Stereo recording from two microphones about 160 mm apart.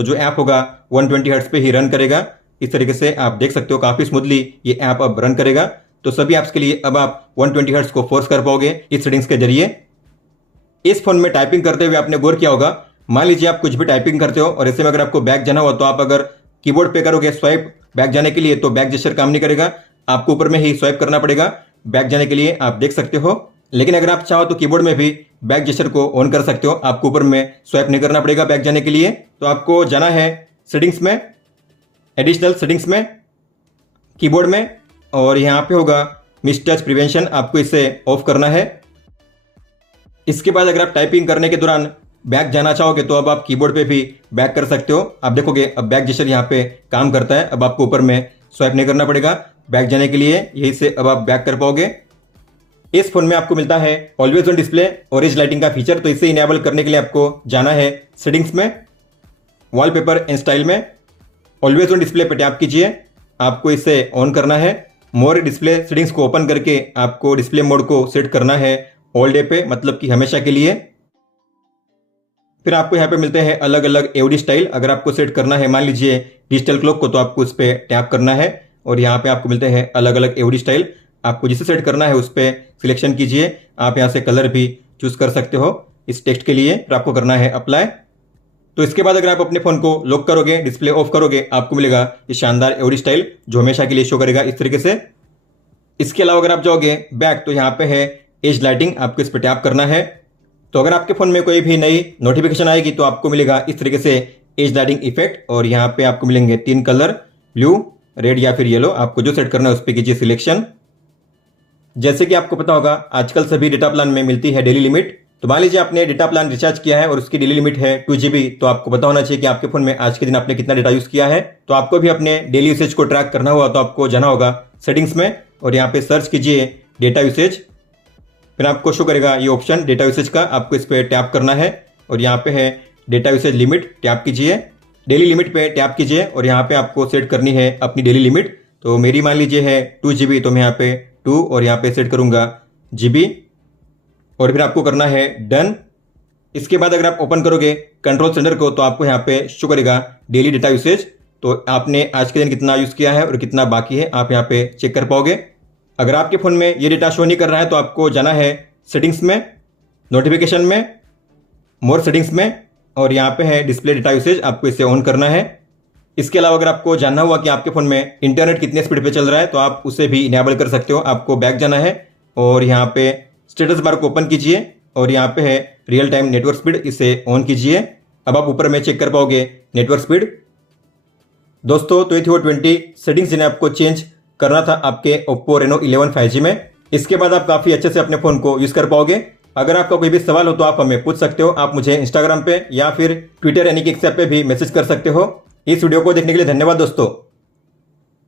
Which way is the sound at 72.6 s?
45° left (ahead or behind).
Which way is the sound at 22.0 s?
40° left (ahead or behind).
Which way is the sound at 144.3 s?
40° left (ahead or behind).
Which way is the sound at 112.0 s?
35° left (ahead or behind).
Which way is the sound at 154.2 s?
45° left (ahead or behind).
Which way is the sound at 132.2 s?
40° left (ahead or behind).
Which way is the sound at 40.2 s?
40° left (ahead or behind).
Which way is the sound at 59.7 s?
40° left (ahead or behind).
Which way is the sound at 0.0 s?
45° left (ahead or behind).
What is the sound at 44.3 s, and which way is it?
Speech, 45° left (ahead or behind).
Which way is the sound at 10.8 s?
40° left (ahead or behind).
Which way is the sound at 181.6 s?
35° left (ahead or behind).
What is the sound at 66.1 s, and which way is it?
Speech, 45° left (ahead or behind).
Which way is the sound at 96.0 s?
40° left (ahead or behind).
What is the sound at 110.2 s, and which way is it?
Speech, 40° left (ahead or behind).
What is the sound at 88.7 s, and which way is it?
A man's voice, 40° left (ahead or behind).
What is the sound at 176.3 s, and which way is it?
Speech, 45° left (ahead or behind).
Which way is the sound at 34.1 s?
45° left (ahead or behind).